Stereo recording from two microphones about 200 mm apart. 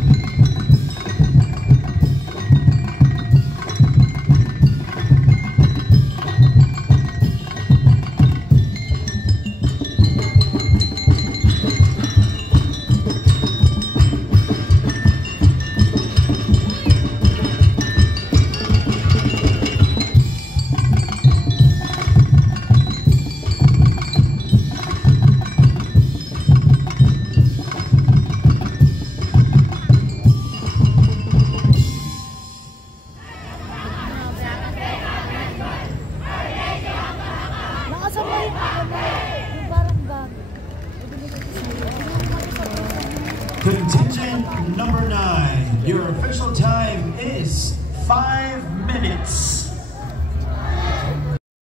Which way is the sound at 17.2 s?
45° right (ahead or behind).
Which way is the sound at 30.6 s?
45° right (ahead or behind).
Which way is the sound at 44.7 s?
40° right (ahead or behind).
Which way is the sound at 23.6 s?
45° right (ahead or behind).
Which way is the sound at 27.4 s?
30° left (ahead or behind).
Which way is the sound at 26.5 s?
20° left (ahead or behind).